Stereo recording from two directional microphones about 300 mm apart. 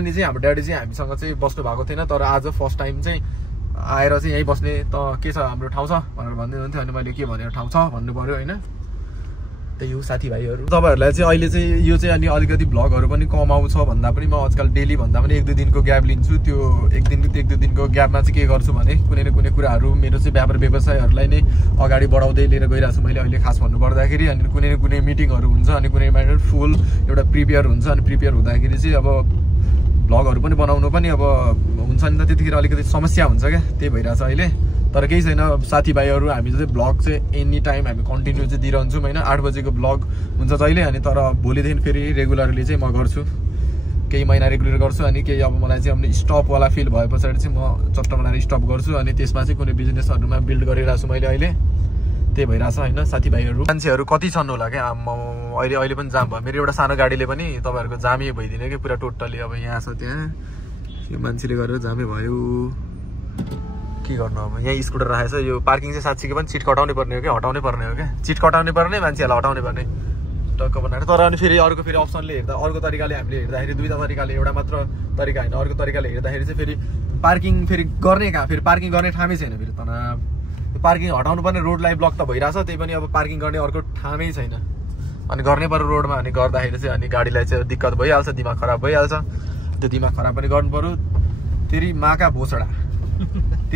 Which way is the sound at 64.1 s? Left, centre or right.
Centre.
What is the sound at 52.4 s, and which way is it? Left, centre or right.
Speech, centre.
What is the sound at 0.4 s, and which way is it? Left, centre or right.
Speech, centre.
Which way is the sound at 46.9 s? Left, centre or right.
Centre.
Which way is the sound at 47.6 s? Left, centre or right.
Centre.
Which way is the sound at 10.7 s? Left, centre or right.
Centre.